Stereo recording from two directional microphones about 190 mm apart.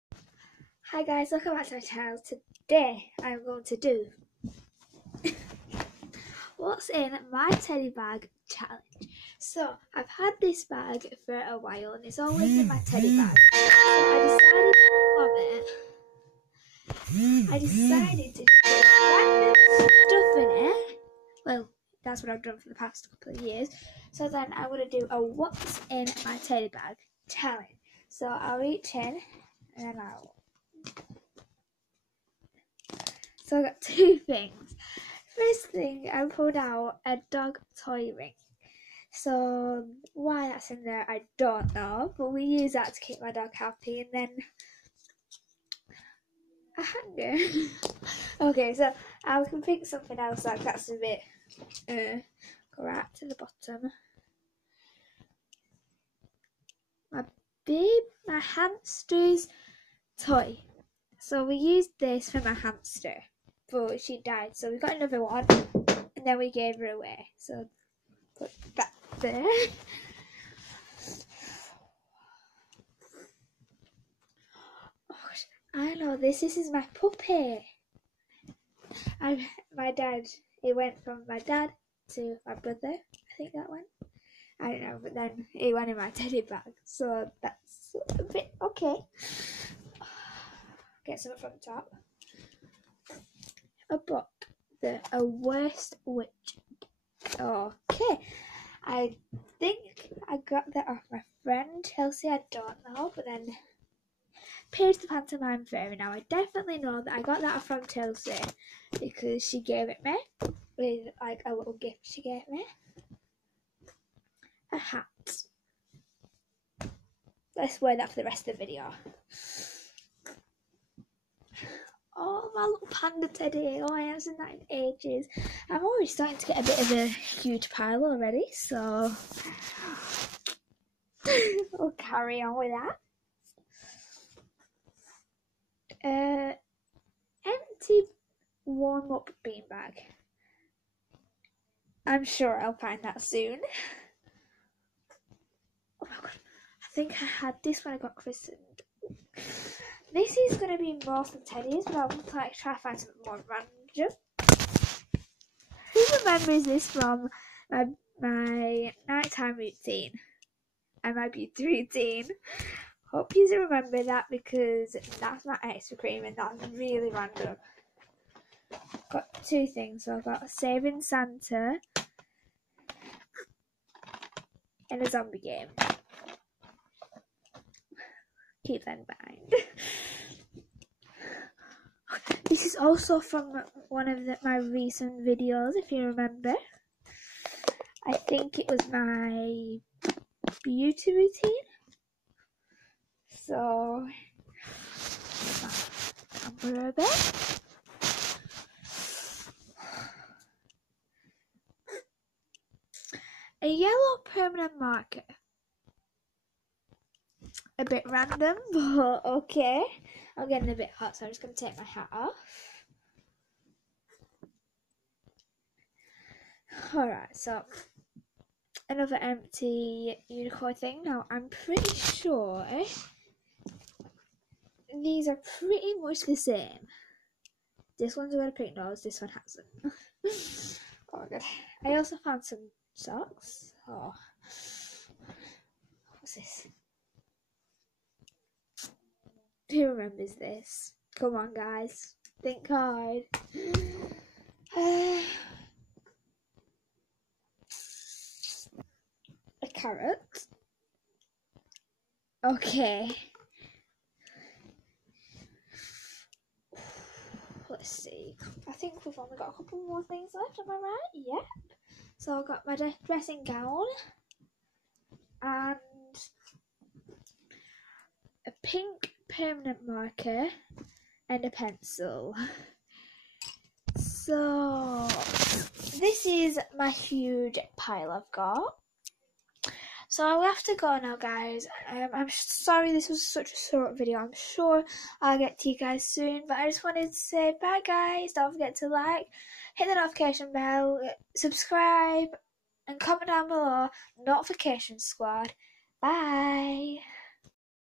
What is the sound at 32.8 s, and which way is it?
Speech, 5° left (ahead or behind).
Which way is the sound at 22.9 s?
15° left (ahead or behind).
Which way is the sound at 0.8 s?
15° left (ahead or behind).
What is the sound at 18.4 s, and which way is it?
Speech, 35° right (ahead or behind).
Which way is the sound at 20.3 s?
20° left (ahead or behind).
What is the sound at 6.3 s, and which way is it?
Speech, 15° left (ahead or behind).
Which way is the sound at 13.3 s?
35° right (ahead or behind).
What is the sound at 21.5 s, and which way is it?
Speech, 20° left (ahead or behind).